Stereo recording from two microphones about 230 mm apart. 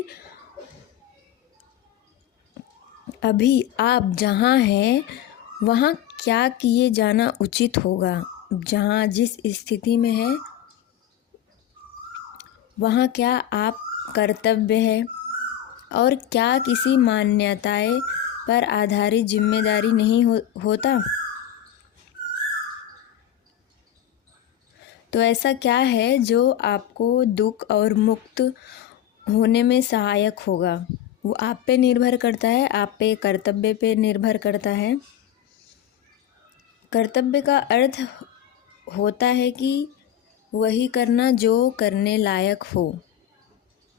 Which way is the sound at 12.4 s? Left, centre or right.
Left.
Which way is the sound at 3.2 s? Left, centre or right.
Left.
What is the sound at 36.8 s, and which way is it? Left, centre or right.
Speech, left.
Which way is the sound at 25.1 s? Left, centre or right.
Left.